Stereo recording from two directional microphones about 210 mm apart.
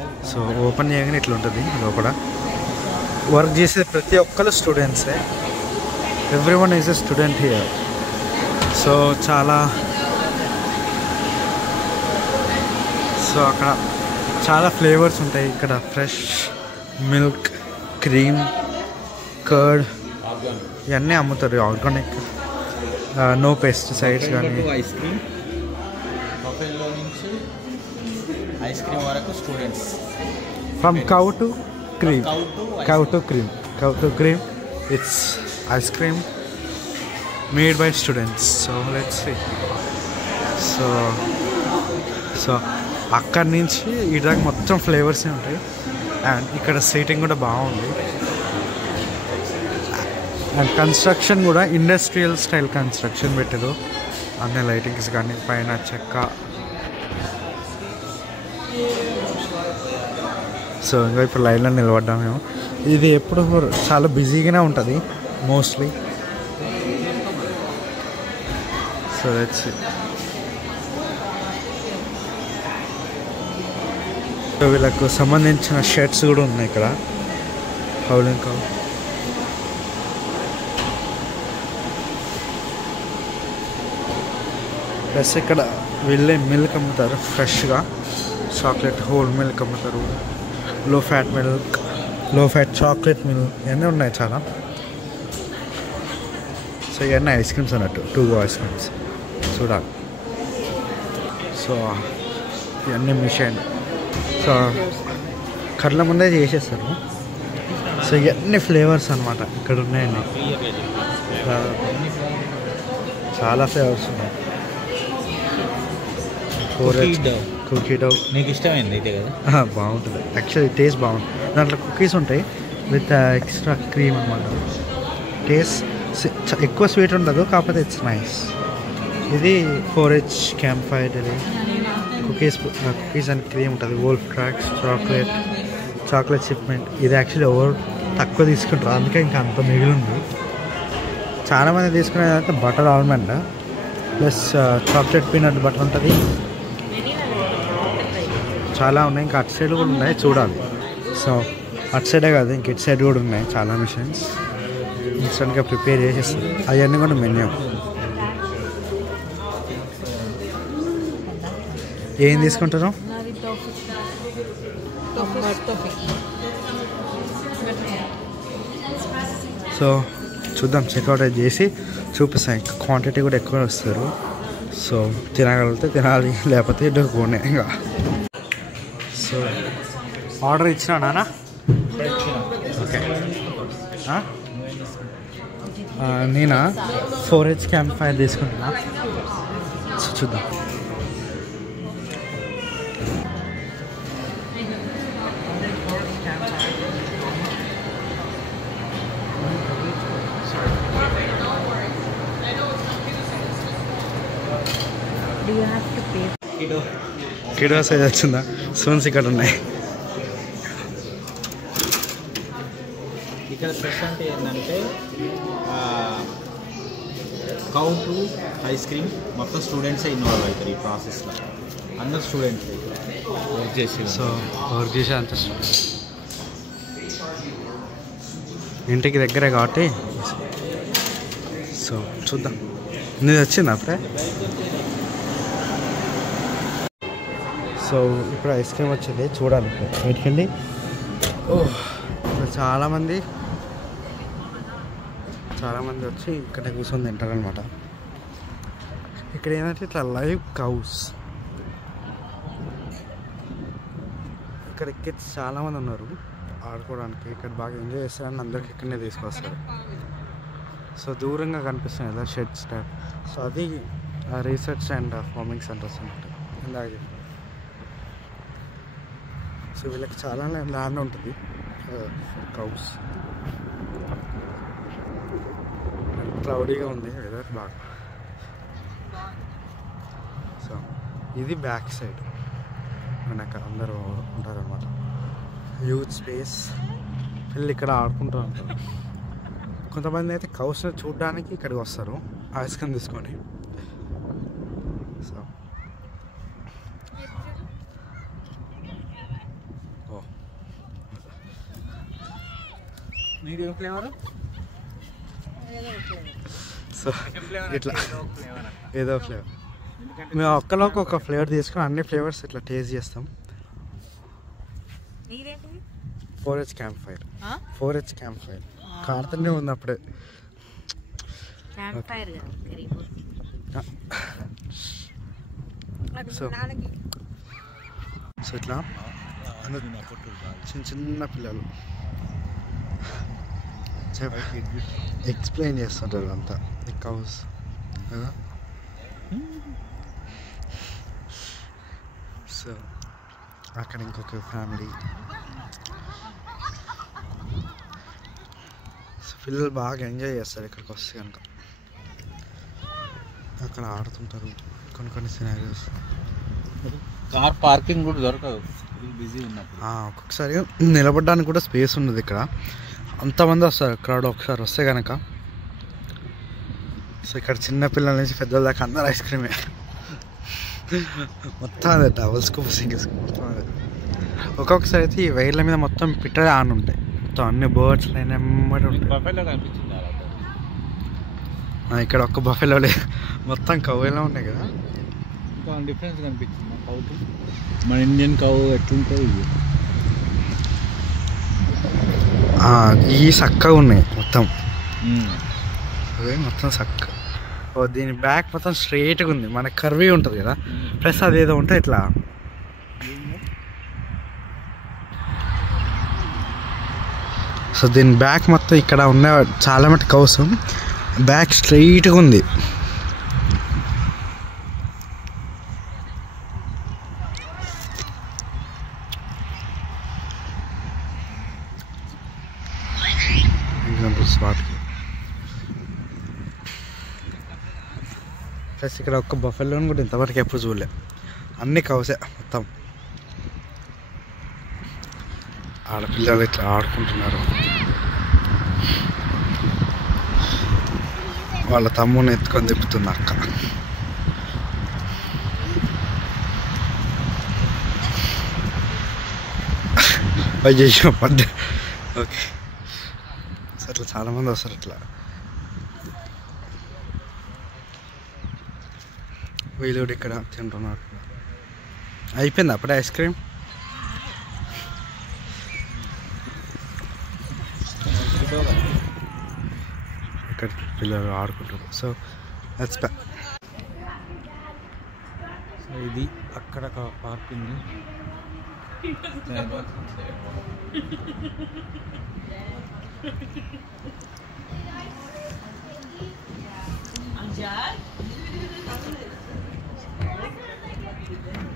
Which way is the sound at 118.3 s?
55° right (ahead or behind).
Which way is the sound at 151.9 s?
5° left (ahead or behind).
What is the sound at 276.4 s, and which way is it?
Speech, centre (ahead or behind).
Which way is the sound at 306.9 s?
Centre (ahead or behind).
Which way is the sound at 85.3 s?
5° left (ahead or behind).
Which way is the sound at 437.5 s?
45° left (ahead or behind).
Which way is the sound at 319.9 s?
5° left (ahead or behind).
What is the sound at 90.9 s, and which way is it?
Speech, centre (ahead or behind).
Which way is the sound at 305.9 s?
40° left (ahead or behind).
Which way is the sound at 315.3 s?
10° right (ahead or behind).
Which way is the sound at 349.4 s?
5° left (ahead or behind).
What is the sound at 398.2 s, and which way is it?
Speech, centre (ahead or behind).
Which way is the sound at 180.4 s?
15° right (ahead or behind).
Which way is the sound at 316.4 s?
5° left (ahead or behind).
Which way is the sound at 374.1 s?
5° left (ahead or behind).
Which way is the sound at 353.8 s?
10° right (ahead or behind).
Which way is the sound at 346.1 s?
5° left (ahead or behind).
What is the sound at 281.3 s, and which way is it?
Speech, 5° left (ahead or behind).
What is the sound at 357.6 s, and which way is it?
Speech, 25° right (ahead or behind).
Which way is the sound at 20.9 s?
5° right (ahead or behind).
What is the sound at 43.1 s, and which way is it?
Speech, centre (ahead or behind).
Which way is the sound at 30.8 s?
15° left (ahead or behind).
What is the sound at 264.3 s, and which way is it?
Speech, 5° right (ahead or behind).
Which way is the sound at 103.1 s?
10° right (ahead or behind).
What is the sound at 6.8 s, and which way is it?
Speech, 20° right (ahead or behind).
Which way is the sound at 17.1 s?
Centre (ahead or behind).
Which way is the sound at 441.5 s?
Centre (ahead or behind).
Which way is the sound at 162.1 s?
10° right (ahead or behind).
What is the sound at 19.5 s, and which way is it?
Speech, 20° right (ahead or behind).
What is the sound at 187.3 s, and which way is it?
Speech, 20° right (ahead or behind).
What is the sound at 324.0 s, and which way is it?
Dog, 5° right (ahead or behind).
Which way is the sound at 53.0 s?
25° right (ahead or behind).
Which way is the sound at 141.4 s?
15° right (ahead or behind).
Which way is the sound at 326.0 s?
5° right (ahead or behind).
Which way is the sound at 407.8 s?
5° left (ahead or behind).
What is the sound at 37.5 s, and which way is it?
Speech, centre (ahead or behind).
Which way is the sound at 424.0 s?
5° left (ahead or behind).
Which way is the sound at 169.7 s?
10° right (ahead or behind).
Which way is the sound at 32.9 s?
15° left (ahead or behind).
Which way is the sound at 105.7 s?
Centre (ahead or behind).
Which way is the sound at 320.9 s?
Centre (ahead or behind).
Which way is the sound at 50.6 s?
20° right (ahead or behind).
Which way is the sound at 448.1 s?
Centre (ahead or behind).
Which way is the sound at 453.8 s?
5° right (ahead or behind).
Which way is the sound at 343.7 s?
Centre (ahead or behind).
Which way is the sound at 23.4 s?
15° right (ahead or behind).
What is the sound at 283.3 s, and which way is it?
Speech, 10° left (ahead or behind).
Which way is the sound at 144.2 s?
20° right (ahead or behind).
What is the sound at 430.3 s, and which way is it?
Speech, centre (ahead or behind).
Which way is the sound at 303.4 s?
10° right (ahead or behind).